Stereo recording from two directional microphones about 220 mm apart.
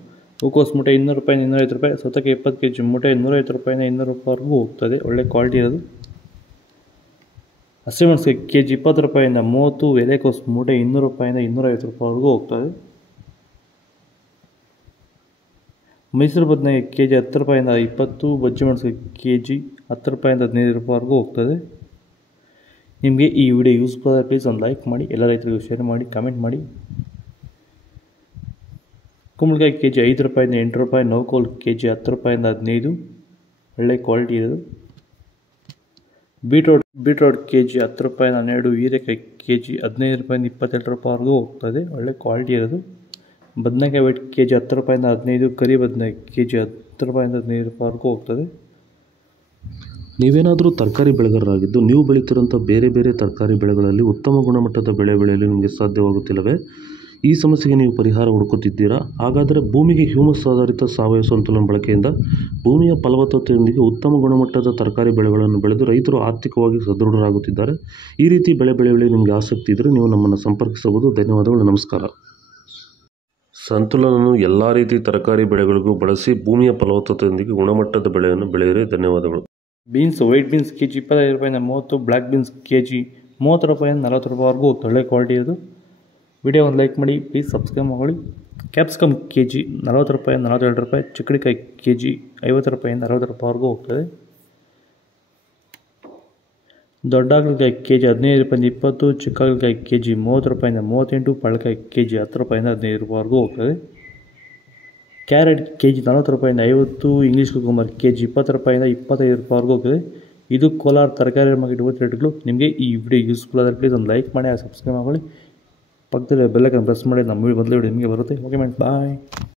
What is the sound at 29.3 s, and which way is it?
Speech, 30° left (ahead or behind).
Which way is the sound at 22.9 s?
30° left (ahead or behind).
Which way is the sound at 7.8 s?
30° left (ahead or behind).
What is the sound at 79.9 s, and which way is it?
Speech, 30° left (ahead or behind).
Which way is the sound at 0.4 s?
25° left (ahead or behind).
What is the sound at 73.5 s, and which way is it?
Speech, 20° right (ahead or behind).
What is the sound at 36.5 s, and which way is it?
Speech, 30° left (ahead or behind).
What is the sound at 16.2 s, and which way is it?
Speech, 30° left (ahead or behind).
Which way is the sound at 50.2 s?
30° right (ahead or behind).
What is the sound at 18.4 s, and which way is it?
Speech, 30° left (ahead or behind).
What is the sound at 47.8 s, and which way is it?
Speech, 35° left (ahead or behind).